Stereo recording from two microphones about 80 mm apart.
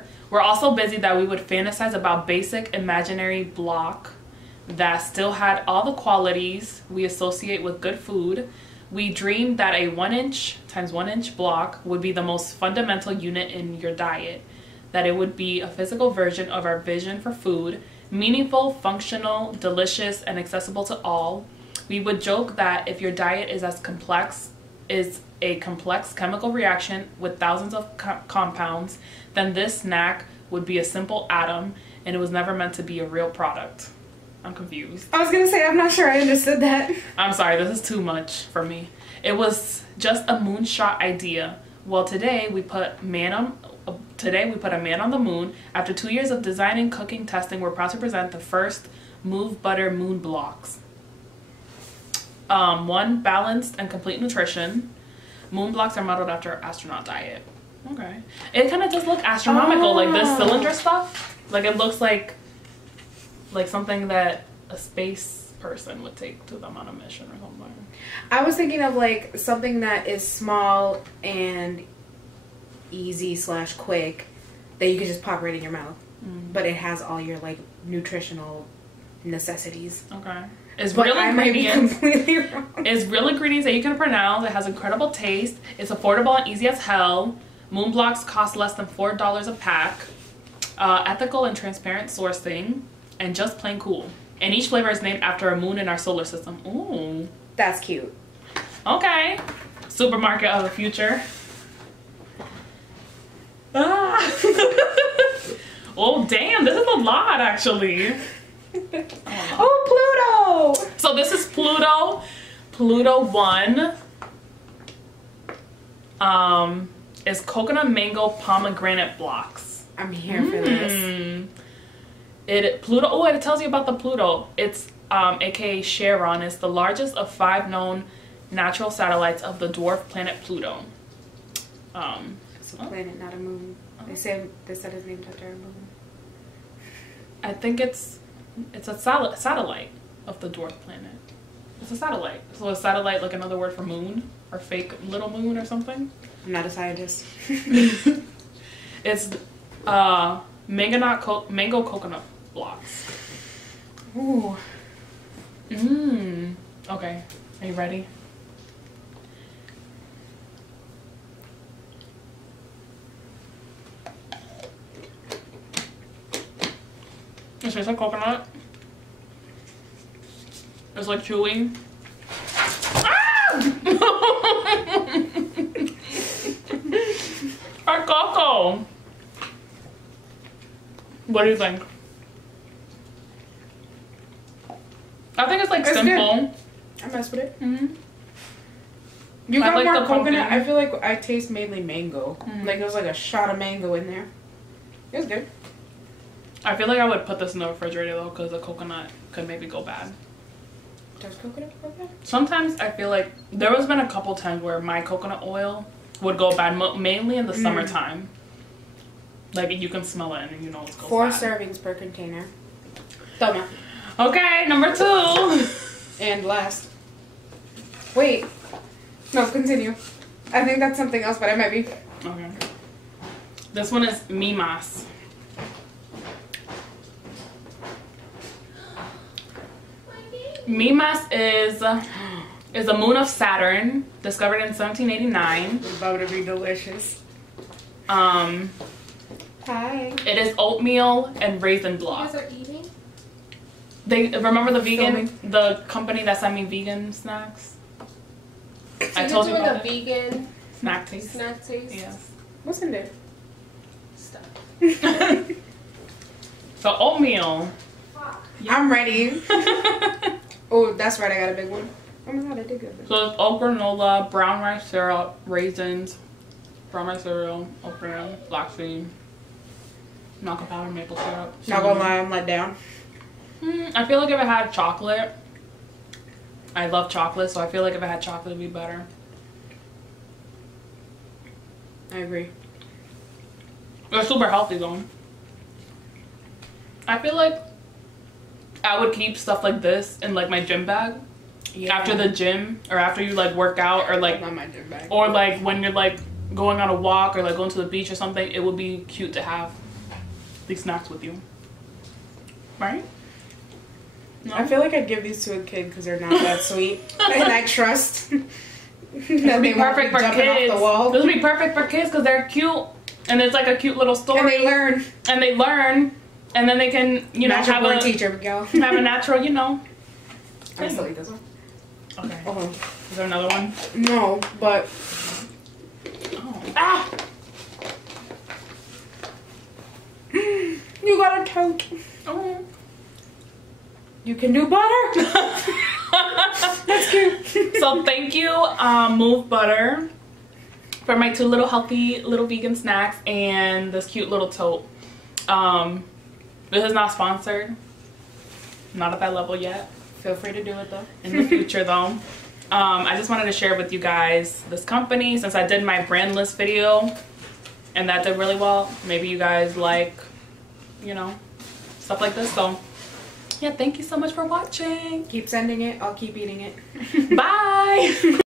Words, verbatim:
We're also busy that we would fantasize about basic imaginary block that still had all the qualities we associate with good food. We dreamed that a one inch times one inch block would be the most fundamental unit in your diet, that it would be a physical version of our vision for food, meaningful, functional, delicious, and accessible to all. We would joke that if your diet is as complex, is a complex chemical reaction with thousands of co compounds, then this snack would be a simple atom and it was never meant to be a real product. I'm confused. I was gonna say, I'm not sure I understood that. I'm sorry, this is too much for me. It was just a moonshot idea. Well, today we put man on today we put a man on the moon. After two years of designing, cooking, testing, we're proud to present the first Move Butter Moon Blocks. Um, one, balanced and complete nutrition. Moon blocks are modeled after astronaut diet. Okay. It kind of does look astronomical, oh. like this cylinder stuff. Like it looks like like something that a space person would take to them on a mission or something. I was thinking of like something that is small and easy slash quick that you could just pop right in your mouth, mm. but it has all your like nutritional necessities. Okay. It's real ingredients. It's real ingredients that you can pronounce. It has incredible taste. It's affordable and easy as hell. Moon blocks cost less than four dollars a pack. Uh, ethical and transparent sourcing, and just plain cool. And each flavor is named after a moon in our solar system. Ooh, that's cute. Okay, supermarket of the future. Ah. Oh damn, this is a lot actually. Oh, Pluto! So this is Pluto, Pluto one. Um, is coconut mango pomegranate blocks. I'm here mm. for this. It Pluto. Oh, it tells you about the Pluto. It's um, aka Charon. It's the largest of five known natural satellites of the dwarf planet Pluto. Um, it's a planet, oh. not a moon. They say they said it's named after a moon. I think it's it's a sal satellite of the dwarf planet. It's a satellite. So a satellite, like another word for moon or fake little moon or something. I'm not a scientist. It's uh, mango, co mango coconut blocks. Ooh. Mmm. Okay. Are you ready? It tastes like coconut. It's like chewy. Our cocoa. What do you think? I think it's like it's simple. Good. I mess with it. Mm-hmm. You got like more coconut. Pumpkin. I feel like I taste mainly mango. Mm-hmm. Like there's like a shot of mango in there. It was good. I feel like I would put this in the refrigerator though, because the coconut could maybe go bad. Does coconut go bad? Sometimes I feel like there has been a couple times where my coconut oil would go bad, mainly in the mm. summertime. Like you can smell it and you know it's goes Four bad. servings per container. Toma. Okay, number two. And last. Wait. No, continue. I think that's something else, but I might be. Okay. This one is Mimas. Mimas is is a moon of Saturn, discovered in seventeen eighty-nine. It's about to be delicious. Um. Hi. It is oatmeal and raisin block. You guys are eating? They remember the vegan, Filming. the company that sent me vegan snacks. So I told you about the vegan snack taste. Snack taste. Yes. What's in there? Stuff. So oatmeal. Yeah. I'm ready. Oh, that's right. I got a big one. Oh my god, I did good. So it's oat granola, brown rice syrup, raisins, brown rice cereal, oatmeal, flaxseed, maca powder, maple syrup. Not gonna lie, I'm let down. Mm, I feel like if I had chocolate, I love chocolate, so I feel like if I had chocolate, it'd be better. I agree. It's super healthy though. I feel like I would keep stuff like this in like my gym bag. Yeah. After the gym, or after you like work out, or like, not my gym bag. Or like when you're like going on a walk or like going to the beach or something, it would be cute to have these snacks with you, right? No? I feel like I'd give these to a kid because they're not that sweet, and I trust. This would be perfect for kids. Off the wall. This would be perfect for kids because they're cute, and it's like a cute little story. And they learn. And they learn, and then they can, you know, natural have a teacher, go. Have a natural, you know. I still eat this one. Okay. Oh. Is there another one? No, but. Oh. Ah! You got a tote. Oh. You can do butter. That's cute. So thank you, um, Move Butter, for my two little healthy little vegan snacks and this cute little tote. Um, this is not sponsored. Not at that level yet. Feel free to do it though. In the future though. Um, I just wanted to share with you guys this company since I did my brand list video and that did really well. Maybe you guys like, you know, stuff like this. So yeah, thank you so much for watching. Keep sending it. I'll keep eating it. Bye.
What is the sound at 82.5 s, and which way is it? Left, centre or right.
A woman's voice, centre.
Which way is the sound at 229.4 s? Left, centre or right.
Centre.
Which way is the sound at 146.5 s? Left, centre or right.
Centre.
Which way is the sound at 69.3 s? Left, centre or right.
Centre.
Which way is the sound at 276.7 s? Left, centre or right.
Centre.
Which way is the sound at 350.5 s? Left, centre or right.
Centre.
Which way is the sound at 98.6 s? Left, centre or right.
Centre.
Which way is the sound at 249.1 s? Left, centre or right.
Centre.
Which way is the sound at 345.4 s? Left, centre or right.
Centre.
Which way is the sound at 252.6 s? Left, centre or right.
Left.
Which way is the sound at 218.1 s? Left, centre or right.
Centre.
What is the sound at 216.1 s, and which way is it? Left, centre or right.
A woman's voice, centre.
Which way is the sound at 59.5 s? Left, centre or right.
Centre.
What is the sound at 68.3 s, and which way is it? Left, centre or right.
A woman's voice, centre.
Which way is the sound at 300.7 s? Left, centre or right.
Centre.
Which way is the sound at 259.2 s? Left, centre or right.
Centre.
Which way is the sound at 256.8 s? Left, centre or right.
Centre.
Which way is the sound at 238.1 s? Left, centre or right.
Centre.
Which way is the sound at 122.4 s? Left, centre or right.
Centre.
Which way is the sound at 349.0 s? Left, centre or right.
Centre.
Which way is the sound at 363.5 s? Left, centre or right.
Centre.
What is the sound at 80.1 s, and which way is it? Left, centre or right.
A woman's voice, centre.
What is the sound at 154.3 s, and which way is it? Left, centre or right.
A woman's voice, centre.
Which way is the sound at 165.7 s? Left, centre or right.
Centre.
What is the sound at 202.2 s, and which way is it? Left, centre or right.
Speech, centre.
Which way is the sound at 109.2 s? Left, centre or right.
Centre.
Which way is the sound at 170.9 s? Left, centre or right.
Centre.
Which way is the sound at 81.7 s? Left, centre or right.
Centre.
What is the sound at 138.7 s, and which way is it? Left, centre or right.
Speech, centre.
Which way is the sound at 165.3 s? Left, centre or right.
Centre.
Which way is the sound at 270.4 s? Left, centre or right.
Centre.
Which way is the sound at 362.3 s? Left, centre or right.
Centre.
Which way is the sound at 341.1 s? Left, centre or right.
Centre.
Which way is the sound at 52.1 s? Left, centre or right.
Centre.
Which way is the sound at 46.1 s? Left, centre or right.
Centre.